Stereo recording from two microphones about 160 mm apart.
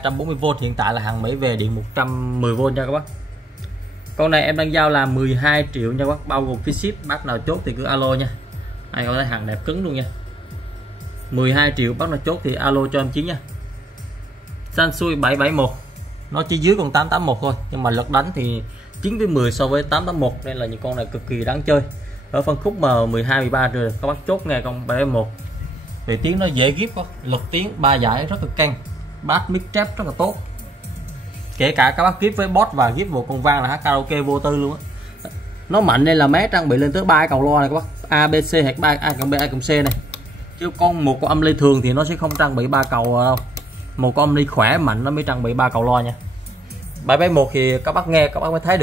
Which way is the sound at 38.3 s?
70° right (ahead or behind).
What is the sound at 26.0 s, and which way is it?
Speech, 25° right (ahead or behind).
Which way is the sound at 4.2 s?
Centre (ahead or behind).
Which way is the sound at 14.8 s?
Centre (ahead or behind).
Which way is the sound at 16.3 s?
20° right (ahead or behind).